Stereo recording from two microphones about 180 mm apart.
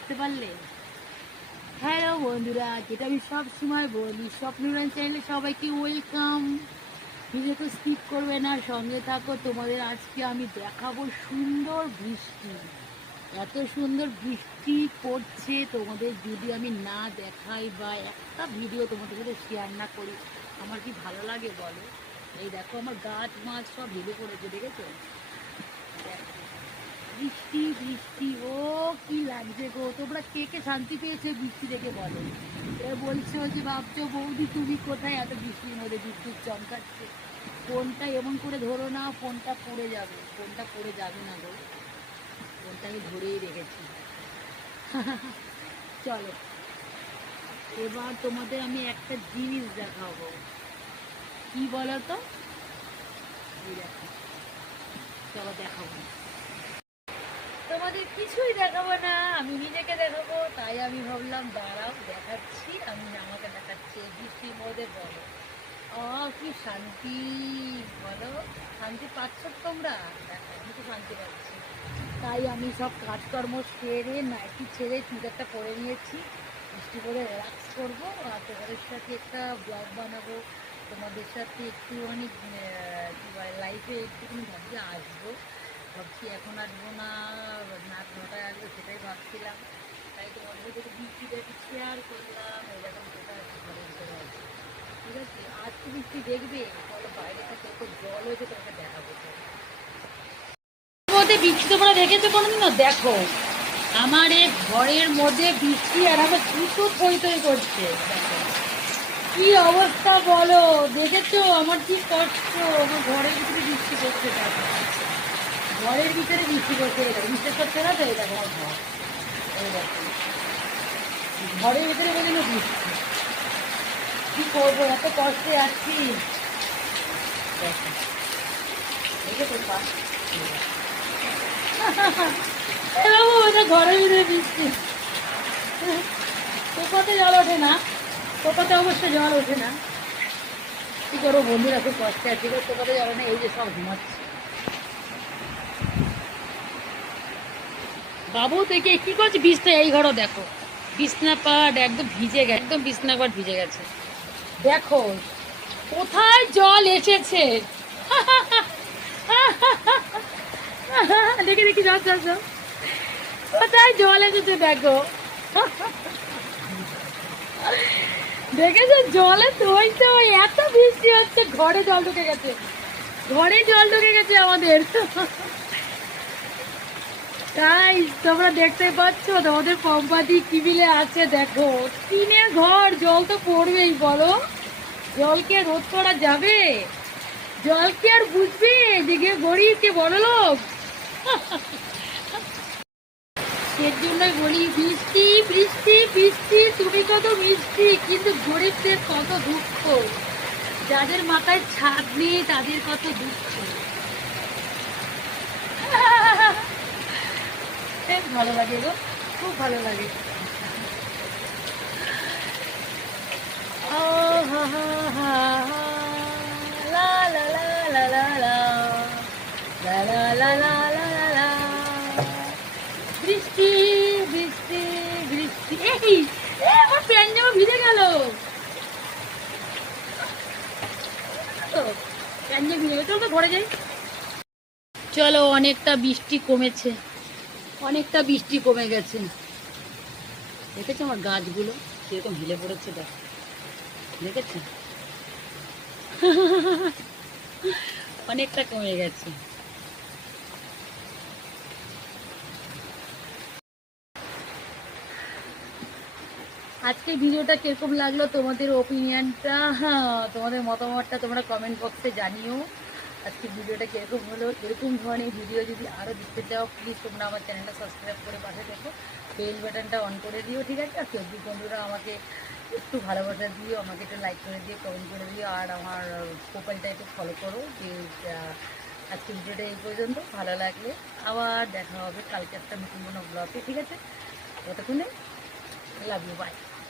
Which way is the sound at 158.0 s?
Centre (ahead or behind).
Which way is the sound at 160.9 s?
15° left (ahead or behind).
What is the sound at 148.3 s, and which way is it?
Speech, 5° left (ahead or behind).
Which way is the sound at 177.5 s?
15° left (ahead or behind).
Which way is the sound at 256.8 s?
15° left (ahead or behind).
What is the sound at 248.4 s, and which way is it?
Speech, 5° right (ahead or behind).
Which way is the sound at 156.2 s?
Centre (ahead or behind).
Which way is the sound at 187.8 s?
15° left (ahead or behind).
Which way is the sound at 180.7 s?
20° left (ahead or behind).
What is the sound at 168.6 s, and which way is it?
Speech, 20° left (ahead or behind).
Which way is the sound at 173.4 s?
15° left (ahead or behind).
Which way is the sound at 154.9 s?
10° right (ahead or behind).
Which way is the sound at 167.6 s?
15° left (ahead or behind).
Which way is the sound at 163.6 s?
15° left (ahead or behind).